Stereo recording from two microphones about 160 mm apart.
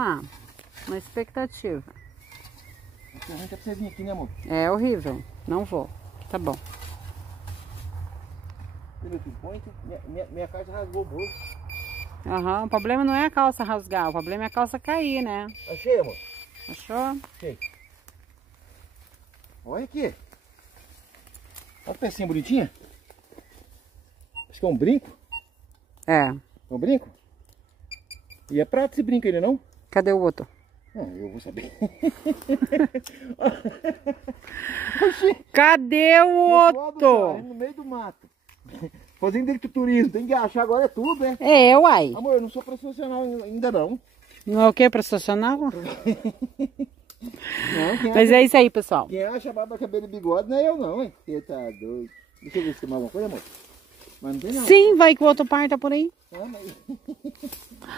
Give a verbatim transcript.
Ah, uma expectativa. A gente precisa vir aqui, né, amor? É horrível. Não vou. Tá bom. Minha, minha, minha calça rasgou o bolso. Aham, o problema não é a calça rasgar, o problema é a calça cair, né? Achei, amor. Achou? Achei. Olha aqui. Olha a pecinha bonitinha. Acho que é um brinco. É. É um brinco? E é prato esse brinco ainda, não? Cadê o outro? Ah, eu vou saber. Cadê o outro? No meio do mato. Fazendo ecoturismo, tem que achar agora é tudo, né? É, uai. Amor, eu não sou profissional ainda não. Não é o que? Profissional? Não, mas acha... é isso aí, pessoal. Quem acha barba, cabelo e bigode não é eu não, hein? Você tá doido. Deixa eu ver se tem mais alguma coisa, amor. Mas não tem nada. Sim, vai que o outro par tá por aí. Ah, mas...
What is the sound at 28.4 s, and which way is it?
Speech, 25° left (ahead or behind).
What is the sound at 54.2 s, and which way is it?
Speech, 25° left (ahead or behind).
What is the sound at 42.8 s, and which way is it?
Speech, 35° left (ahead or behind).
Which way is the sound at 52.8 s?
30° left (ahead or behind).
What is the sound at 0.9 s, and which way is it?
Speech, 5° left (ahead or behind).